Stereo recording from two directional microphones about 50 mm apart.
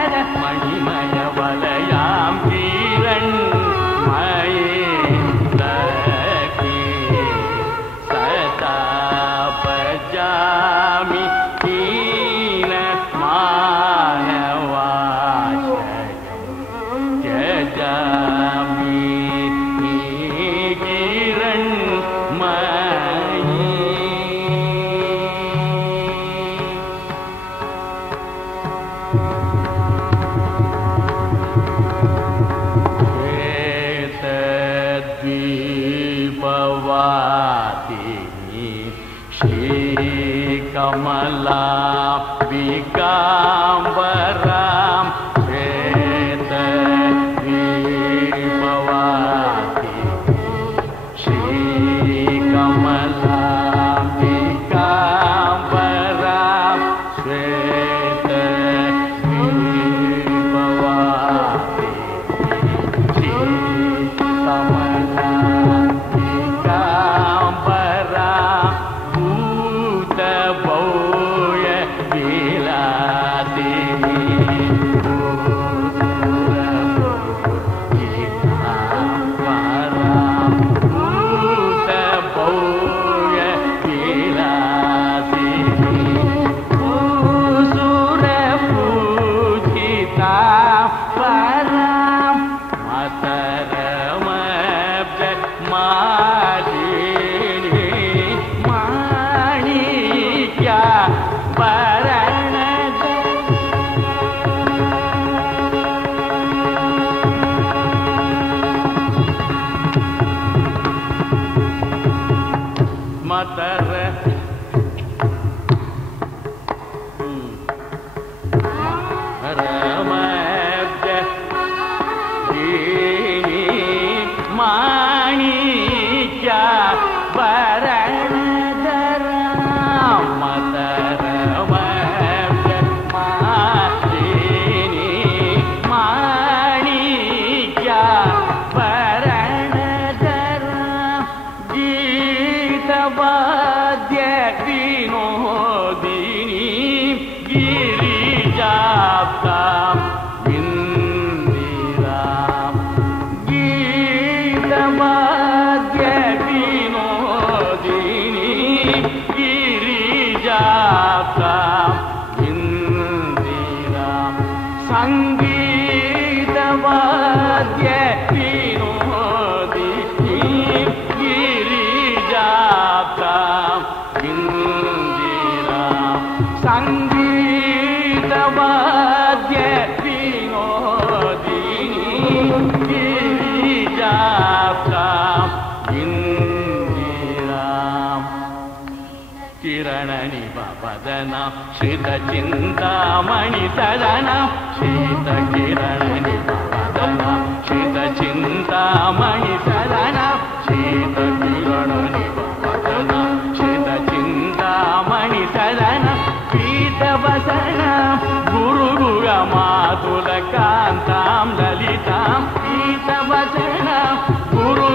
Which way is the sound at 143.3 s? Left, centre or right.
Right.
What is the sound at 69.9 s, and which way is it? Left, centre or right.
Music, right.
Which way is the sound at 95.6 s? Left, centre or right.
Right.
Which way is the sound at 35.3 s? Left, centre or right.
Right.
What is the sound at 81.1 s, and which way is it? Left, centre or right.
Music, right.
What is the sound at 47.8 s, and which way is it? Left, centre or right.
Music, right.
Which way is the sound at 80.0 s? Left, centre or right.
Right.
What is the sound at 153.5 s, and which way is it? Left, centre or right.
Music, right.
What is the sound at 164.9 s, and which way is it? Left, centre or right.
Music, right.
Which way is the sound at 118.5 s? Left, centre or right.
Right.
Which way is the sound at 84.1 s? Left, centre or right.
Right.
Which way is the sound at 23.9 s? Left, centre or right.
Right.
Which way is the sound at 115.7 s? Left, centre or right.
Right.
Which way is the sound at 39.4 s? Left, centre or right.
Right.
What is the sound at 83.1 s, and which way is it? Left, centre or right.
Carnatic music, right.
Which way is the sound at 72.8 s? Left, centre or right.
Right.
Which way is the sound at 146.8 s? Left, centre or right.
Right.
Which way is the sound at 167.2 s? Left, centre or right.
Right.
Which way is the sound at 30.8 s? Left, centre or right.
Right.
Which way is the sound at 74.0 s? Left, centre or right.
Right.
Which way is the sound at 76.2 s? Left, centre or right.
Right.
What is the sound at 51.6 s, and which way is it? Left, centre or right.
Music, right.